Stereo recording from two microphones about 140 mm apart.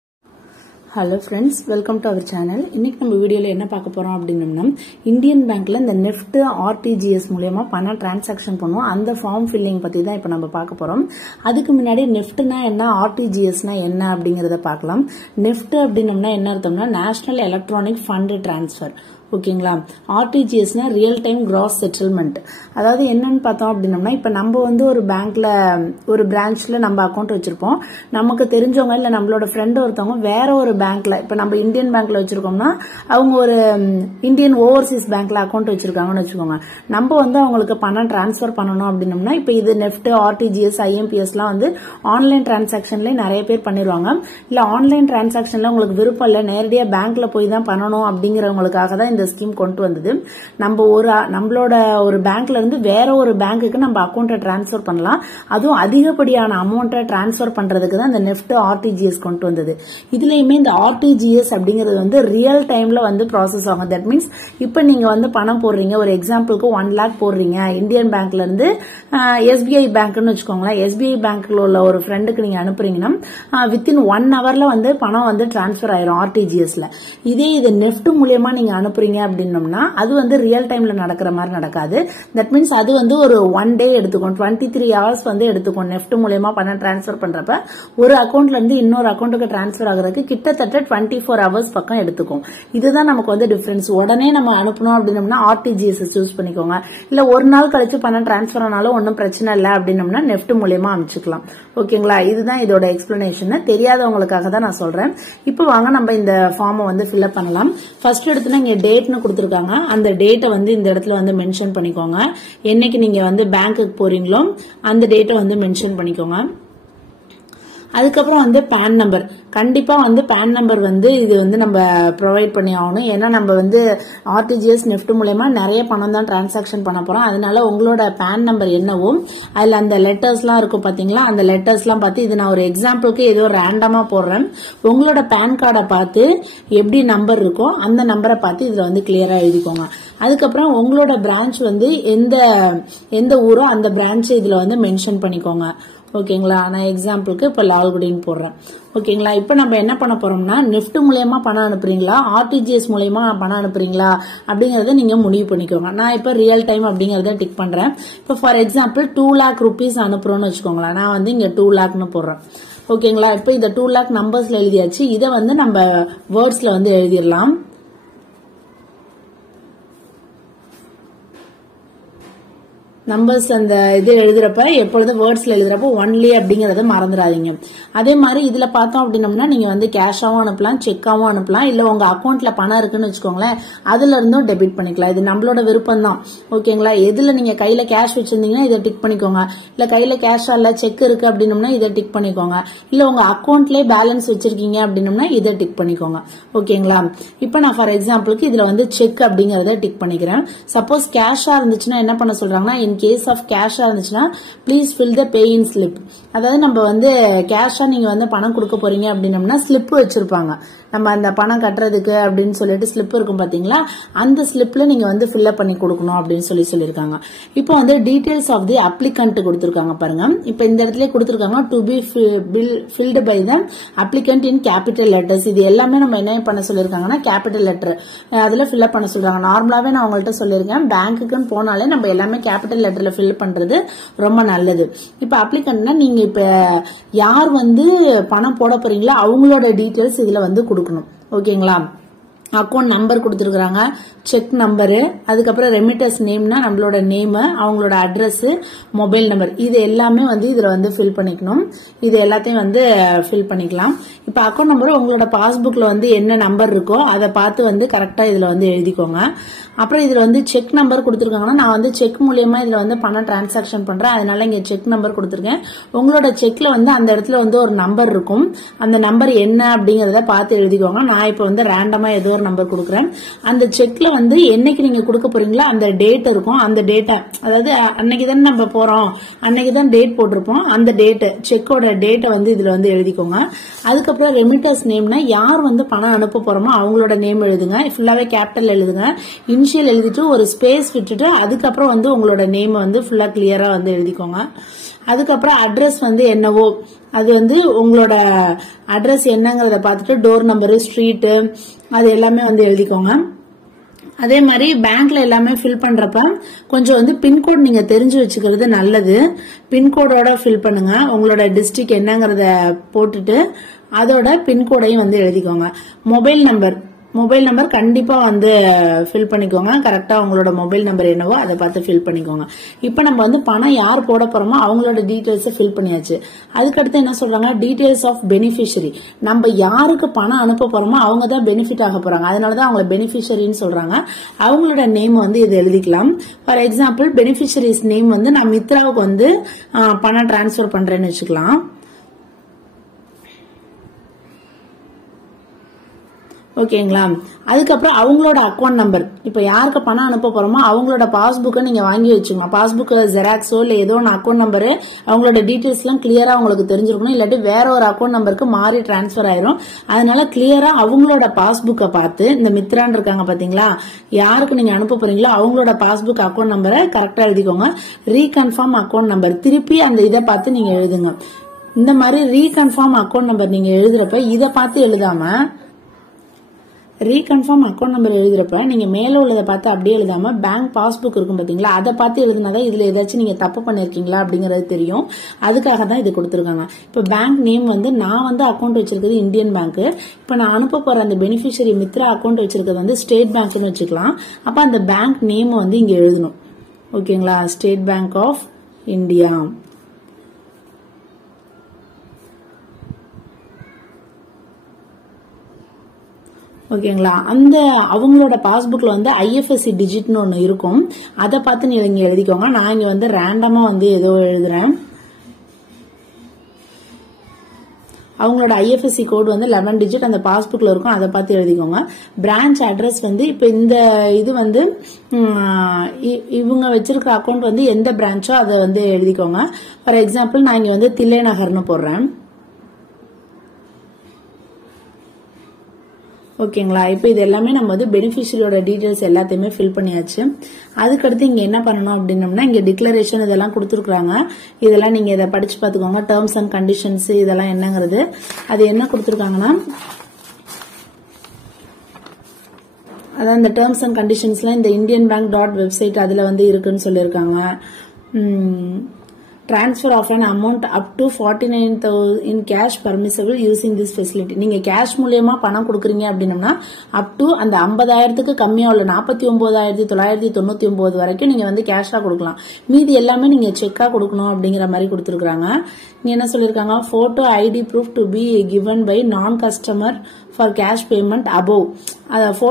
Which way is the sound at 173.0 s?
45° left (ahead or behind).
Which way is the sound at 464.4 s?
40° left (ahead or behind).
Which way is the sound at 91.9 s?
15° left (ahead or behind).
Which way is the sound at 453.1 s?
50° left (ahead or behind).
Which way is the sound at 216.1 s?
45° left (ahead or behind).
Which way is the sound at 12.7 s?
25° left (ahead or behind).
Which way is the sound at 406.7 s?
55° left (ahead or behind).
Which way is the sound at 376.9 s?
50° left (ahead or behind).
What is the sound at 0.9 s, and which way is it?
Speech, 25° left (ahead or behind).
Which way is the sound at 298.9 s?
45° left (ahead or behind).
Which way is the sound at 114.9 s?
45° left (ahead or behind).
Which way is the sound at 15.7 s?
35° left (ahead or behind).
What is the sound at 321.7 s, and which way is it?
Speech, 55° left (ahead or behind).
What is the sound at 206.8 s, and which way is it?
A woman's voice, 35° left (ahead or behind).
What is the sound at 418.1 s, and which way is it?
A woman's voice, 45° left (ahead or behind).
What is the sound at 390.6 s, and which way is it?
A woman's voice, 40° left (ahead or behind).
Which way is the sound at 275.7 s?
45° left (ahead or behind).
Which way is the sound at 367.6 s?
45° left (ahead or behind).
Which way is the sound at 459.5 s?
55° left (ahead or behind).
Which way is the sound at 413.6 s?
50° left (ahead or behind).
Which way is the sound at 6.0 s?
15° left (ahead or behind).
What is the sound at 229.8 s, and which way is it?
A woman's voice, 25° left (ahead or behind).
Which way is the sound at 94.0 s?
40° left (ahead or behind).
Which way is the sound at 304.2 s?
60° left (ahead or behind).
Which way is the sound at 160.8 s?
35° left (ahead or behind).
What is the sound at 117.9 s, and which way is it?
A woman's voice, 45° left (ahead or behind).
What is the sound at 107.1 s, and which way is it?
Speech, 35° left (ahead or behind).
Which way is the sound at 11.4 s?
35° left (ahead or behind).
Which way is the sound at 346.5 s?
50° left (ahead or behind).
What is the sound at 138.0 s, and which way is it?
A woman's voice, 30° left (ahead or behind).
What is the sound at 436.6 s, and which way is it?
A woman's voice, 50° left (ahead or behind).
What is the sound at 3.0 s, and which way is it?
A woman's voice, 40° left (ahead or behind).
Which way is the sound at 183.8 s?
30° left (ahead or behind).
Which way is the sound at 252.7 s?
40° left (ahead or behind).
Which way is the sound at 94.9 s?
25° left (ahead or behind).